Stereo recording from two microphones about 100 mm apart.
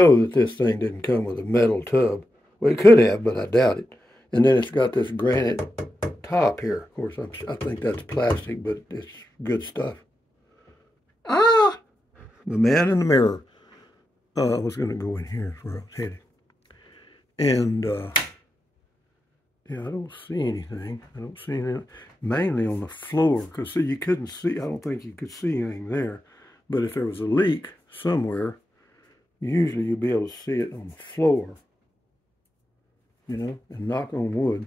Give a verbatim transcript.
know that this thing didn't come with a metal tub. Well, it could have, but I doubt it. And then it's got this granite top here. Of course, I'm, I think that's plastic, but it's good stuff. Ah! The man in the mirror. Uh, I was going to go in here where I was headed. And, uh, yeah, I don't see anything. I don't see anything. Mainly on the floor, because, see, you couldn't see. I don't think you could see anything there. But if there was a leak somewhere, usually you'll be able to see it on the floor. You know, and knock on wood,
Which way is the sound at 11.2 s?
45° left (ahead or behind).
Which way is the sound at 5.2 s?
40° left (ahead or behind).